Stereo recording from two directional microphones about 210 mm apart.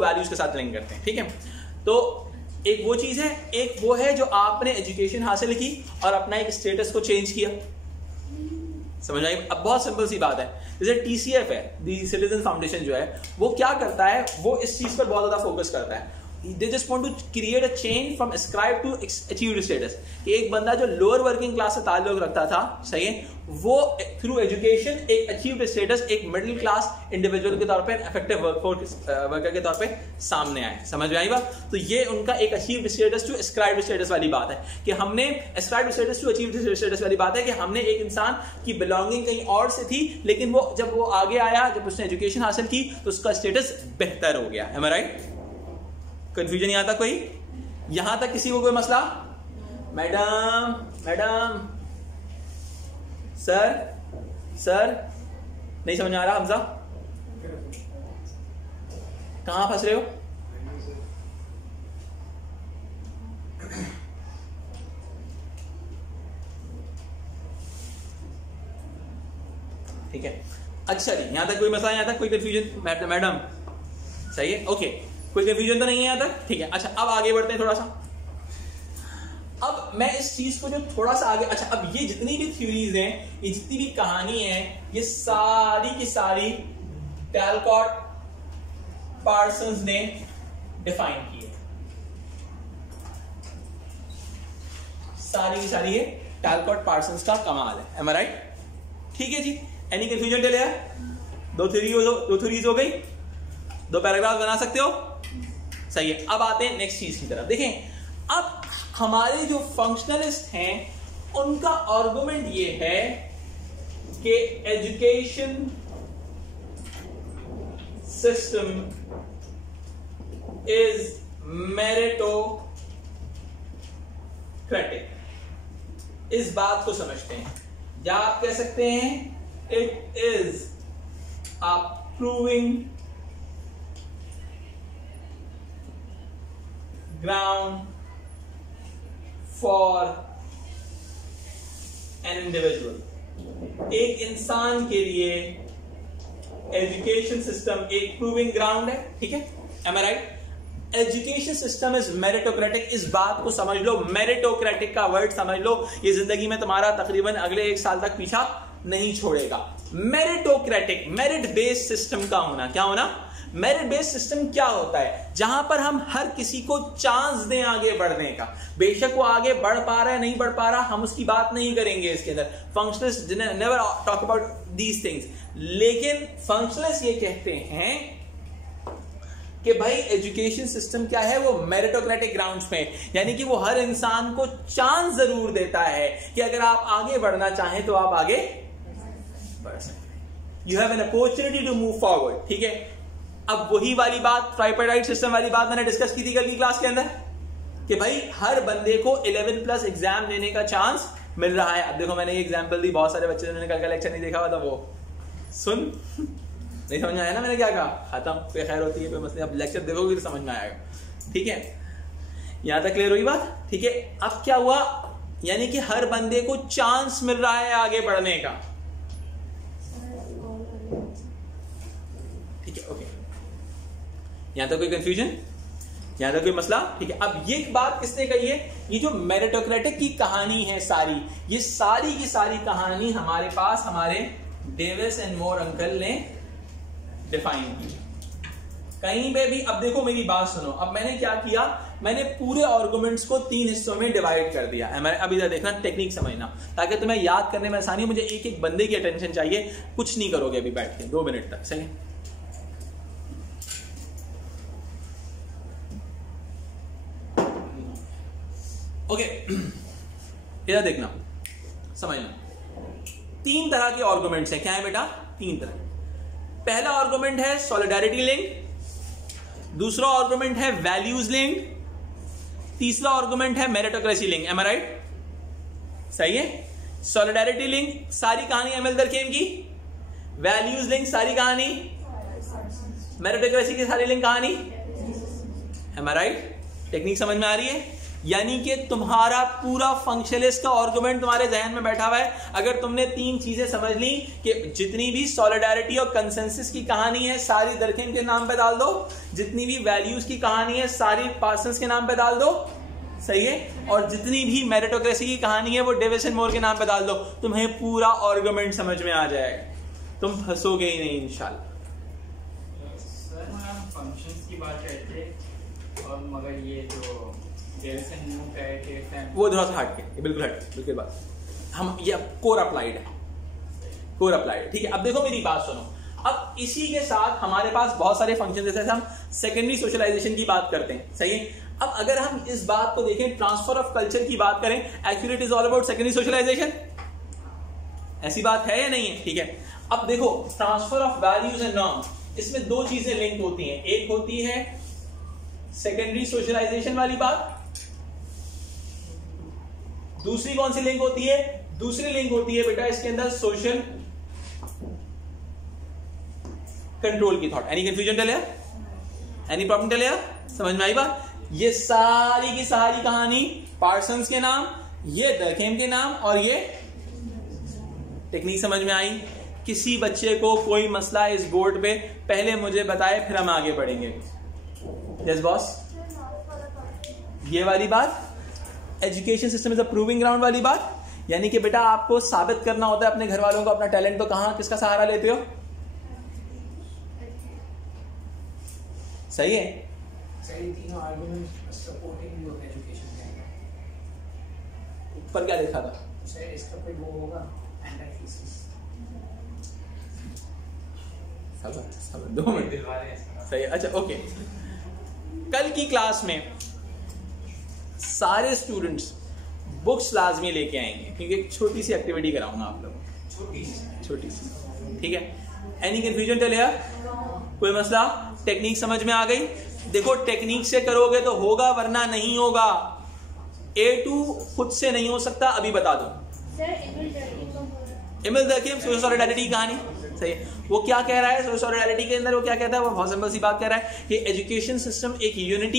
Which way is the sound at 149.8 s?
30° right (ahead or behind).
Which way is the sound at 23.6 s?
Centre (ahead or behind).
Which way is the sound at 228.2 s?
5° right (ahead or behind).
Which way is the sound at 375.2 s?
15° right (ahead or behind).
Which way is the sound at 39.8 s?
Centre (ahead or behind).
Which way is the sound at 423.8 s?
Centre (ahead or behind).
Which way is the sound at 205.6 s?
10° right (ahead or behind).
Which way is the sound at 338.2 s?
10° left (ahead or behind).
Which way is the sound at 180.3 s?
10° right (ahead or behind).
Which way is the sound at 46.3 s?
5° left (ahead or behind).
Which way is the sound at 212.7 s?
5° left (ahead or behind).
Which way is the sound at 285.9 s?
Centre (ahead or behind).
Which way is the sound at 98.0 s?
15° right (ahead or behind).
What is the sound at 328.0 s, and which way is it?
Speech, centre (ahead or behind).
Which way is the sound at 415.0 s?
5° right (ahead or behind).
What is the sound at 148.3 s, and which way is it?
Speech, 5° right (ahead or behind).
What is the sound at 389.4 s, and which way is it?
Speech, 20° left (ahead or behind).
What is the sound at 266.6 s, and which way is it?
Speech, 10° right (ahead or behind).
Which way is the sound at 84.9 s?
25° right (ahead or behind).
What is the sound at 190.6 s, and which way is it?
A man's voice, 15° right (ahead or behind).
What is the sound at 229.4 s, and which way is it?
A man's voice, 25° right (ahead or behind).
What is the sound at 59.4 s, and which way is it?
Speech, 10° left (ahead or behind).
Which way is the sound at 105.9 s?
Centre (ahead or behind).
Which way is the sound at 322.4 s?
15° left (ahead or behind).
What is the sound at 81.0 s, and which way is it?
A man's voice, 15° right (ahead or behind).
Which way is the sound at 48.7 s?
15° left (ahead or behind).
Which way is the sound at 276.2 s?
5° right (ahead or behind).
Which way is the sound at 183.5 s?
5° right (ahead or behind).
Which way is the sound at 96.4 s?
40° right (ahead or behind).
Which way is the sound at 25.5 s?
5° left (ahead or behind).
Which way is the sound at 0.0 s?
Centre (ahead or behind).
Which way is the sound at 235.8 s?
10° right (ahead or behind).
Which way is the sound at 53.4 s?
10° left (ahead or behind).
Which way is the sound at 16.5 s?
5° left (ahead or behind).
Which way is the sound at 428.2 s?
Centre (ahead or behind).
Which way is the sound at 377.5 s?
10° left (ahead or behind).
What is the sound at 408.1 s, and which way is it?
Speech, 5° left (ahead or behind).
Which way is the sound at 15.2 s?
15° left (ahead or behind).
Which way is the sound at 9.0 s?
5° left (ahead or behind).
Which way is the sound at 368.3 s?
10° right (ahead or behind).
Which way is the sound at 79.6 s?
15° right (ahead or behind).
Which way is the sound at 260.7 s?
10° right (ahead or behind).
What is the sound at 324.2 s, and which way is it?
A man's voice, 15° left (ahead or behind).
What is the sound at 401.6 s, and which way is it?
Speech, 20° right (ahead or behind).